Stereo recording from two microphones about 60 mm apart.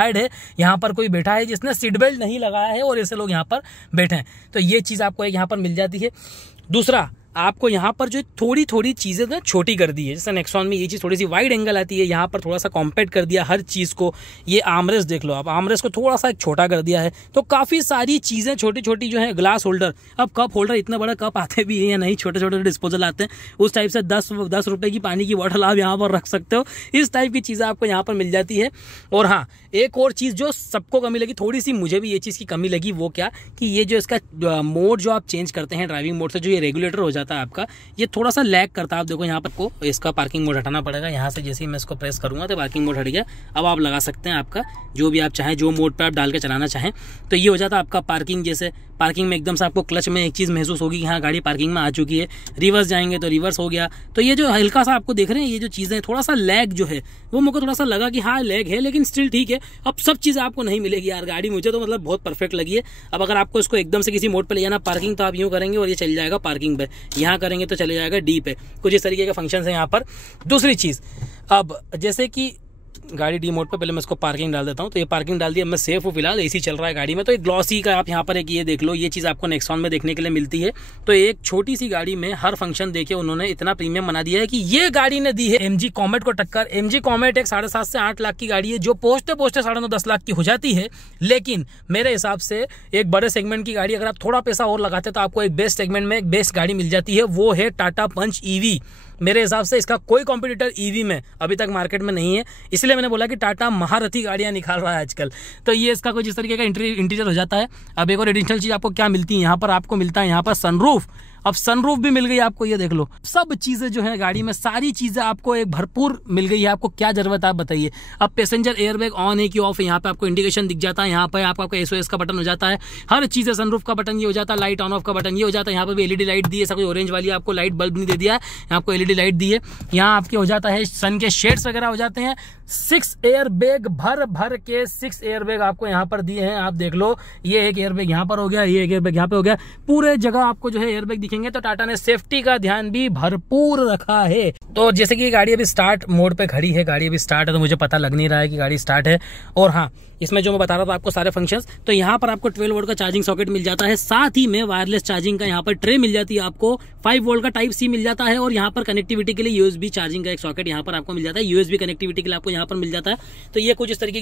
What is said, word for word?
Side है, यहाँ पर कोई बैठा है जिसने सीट बेल्ट नहीं लगाया है और ऐसे लोग यहाँ पर बैठे हैं। तो ये चीज़ आपको एक यहाँ पर मिल जाती है। दूसरा, आपको यहाँ पर जो थोड़ी थोड़ी चीज़ें ना छोटी कर दी है, जैसे नेक्सॉन में ये चीज़ थोड़ी सी वाइड एंगल आती है, यहाँ पर थोड़ा सा कॉम्पैक्ट कर दिया हर चीज़ को। ये आर्मरेस्ट देख लो आप, आर्मरेस्ट को थोड़ा सा छोटा कर दिया है। तो काफ़ी सारी चीज़ें छोटी छोटी जो है, ग्लास होल्डर, अब कप होल्डर इतना बड़ा कप आते भी है या नहीं, छोटे छोटे डिस्पोजल आते हैं, उस टाइप से दस दस रुपये की पानी की बॉटल आप यहाँ पर रख सकते हो। इस टाइप की चीज़ें आपको यहाँ पर मिल जाती है। और हाँ, एक और चीज़ जो सबको कमी लगी, थोड़ी सी मुझे भी ये चीज़ की कमी लगी, वो क्या कि ये जो इसका मोड जो आप चेंज करते हैं ड्राइविंग मोड से, जो ये रेगुलेटर हो जाता है आपका, ये थोड़ा सा लैग करता है। आप देखो यहाँ पर को इसका पार्किंग मोड हटाना पड़ेगा। यहाँ से जैसे ही मैं इसको प्रेस करूँगा तो पार्किंग मोड हट गया। अब आप लगा सकते हैं आपका जो भी आप चाहें, जो मोड पे आप डाल के चलाना चाहें। तो ये हो जाता है आपका पार्किंग। जैसे पार्किंग में एकदम से आपको क्लच में एक चीज़ महसूस होगी कि हाँ गाड़ी पार्किंग में आ चुकी है। रिवर्स जाएंगे तो रिवर्स हो गया। तो ये जो हल्का सा आपको देख रहे हैं, ये जो चीज़ें थोड़ा सा लैग जो है, वो मुझको थोड़ा सा लगा कि हाँ लैग है, लेकिन स्टिल ठीक है। अब सब चीज़ें आपको नहीं मिलेगी यार, गाड़ी मुझे तो मतलब बहुत परफेक्ट लगी है। अब अगर आपको इसको एकदम से किसी मोड पर ले जाना पार्किंग, तो आप यूँ करेंगे और ये चल जाएगा पार्किंग पे, यहाँ करेंगे तो चले जाएगा डी पे। कुछ इस तरीके के फंक्शन है यहाँ पर। दूसरी चीज़, अब जैसे कि गाड़ी डी मोड पे, पहले मैं इसको पार्किंग डाल देता हूँ। तो ये पार्किंग डाल दी, अब मैं सेफ हूँ फिलहाल, एसी चल रहा है गाड़ी में। तो एक ग्लॉसी का आप यहाँ पर एक ये देख लो, ये चीज़ आपको नेक्सॉन में देखने के लिए मिलती है। तो एक छोटी सी गाड़ी में हर फंक्शन देके उन्होंने इतना प्रीमियम बना दिया है कि ये गाड़ी ने दी है एमजी कॉमेट को टक्कर। एमजी कॉमेट एक साढ़े सात से आठ लाख की गाड़ी है, जो पोस्टे पोस्टे साढ़े नौ दस लाख की हो जाती है। लेकिन मेरे हिसाब से एक बड़े सेगमेंट की गाड़ी, अगर आप थोड़ा पैसा और लगाते तो आपको एक बेस्ट सेगमेंट में एक बेस्ट गाड़ी मिल जाती है, वो है टाटा पंच ईवी। मेरे हिसाब से इसका कोई कॉम्पिटिटर ईवी में अभी तक मार्केट में नहीं है, इसलिए मैंने बोला कि टाटा महारथी गाड़ियां निकाल रहा है आजकल। तो ये इसका कुछ इस तरीके का इंटीरियर हो जाता है। अब एक और एडिशनल चीज़ आपको क्या मिलती है यहाँ पर, आपको मिलता है यहाँ पर सनरूफ। अब सनरूफ भी मिल गई आपको, ये देख लो। सब चीज़ें जो है गाड़ी में, सारी चीज़ें आपको एक भरपूर मिल गई है। आपको क्या जरूरत है आप बताइए। अब पैसेंजर एयरबैग ऑन है कि ऑफ है, यहाँ पे आपको इंडिकेशन दिख जाता है। यहाँ पे आपका आपका एसओएस का बटन हो जाता है, हर चीज़। सनरूफ का बटन ये हो जाता है, लाइट ऑन ऑफ का बटन ये हो जाता है। यहाँ पे भी एलईडी लाइट दी है, ऐसा कोई ऑरेंज वाली आपको लाइट बल्ब नहीं दे दिया है, आपको एलईडी लाइट दी है। यहाँ आपके हो जाता है सन के शेड्स वगैरह हो जाते हैं। सिक्स एयर बैग भर भर के सिक्स एयर बैग आपको यहाँ पर दिए हैं। आप देख लो, ये एक एयर बैग यहाँ पर हो गया, ये एक एयर बैग यहाँ पे हो गया, पूरे जगह आपको जो है एयर बैग दिखेंगे। तो टाटा ने सेफ्टी का ध्यान भी भरपूर रखा है। तो जैसे कि गाड़ी अभी स्टार्ट मोड पे खड़ी है, गाड़ी अभी स्टार्ट है, तो मुझे पता लग नहीं रहा है कि गाड़ी स्टार्ट है। और हाँ, इसमें जो मैं बता रहा था आपको सारे फंक्शंस, तो यहाँ पर आपको ट्वेल्व वोल्ट का चार्जिंग सॉकेट मिल जाता है, साथ ही में वायरलेस चार्जिंग का यहाँ पर ट्रे मिल जाती है आपको, फाइव वोल्ट का टाइप सी मिल जाता है, और यहाँ पर कनेक्टिविटी के लिए यूएसबी चार्जिंग का एक सॉकेट यहाँ पर आपको मिल जाता है, यूएसबी कनेक्टिविटी के लिए आपको यहाँ पर मिल जाता है। तो ये कुछ इस तरीके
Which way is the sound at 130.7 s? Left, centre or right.
Left.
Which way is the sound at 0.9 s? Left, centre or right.
Left.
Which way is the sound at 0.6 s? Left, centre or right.
Left.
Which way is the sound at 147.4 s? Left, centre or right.
Left.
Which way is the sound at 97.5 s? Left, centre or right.
Left.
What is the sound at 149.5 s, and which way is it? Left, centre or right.
Speech, left.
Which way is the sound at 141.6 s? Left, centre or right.
Right.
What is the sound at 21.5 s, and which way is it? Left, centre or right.
Speech, left.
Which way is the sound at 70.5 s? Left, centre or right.
Left.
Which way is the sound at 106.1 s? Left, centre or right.
Centre.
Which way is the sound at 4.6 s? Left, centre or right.
Left.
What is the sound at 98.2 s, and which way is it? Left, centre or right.
Speech, centre.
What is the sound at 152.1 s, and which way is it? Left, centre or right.
Speech, centre.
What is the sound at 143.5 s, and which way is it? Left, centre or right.
Speech, left.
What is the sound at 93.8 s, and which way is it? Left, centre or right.
Speech, left.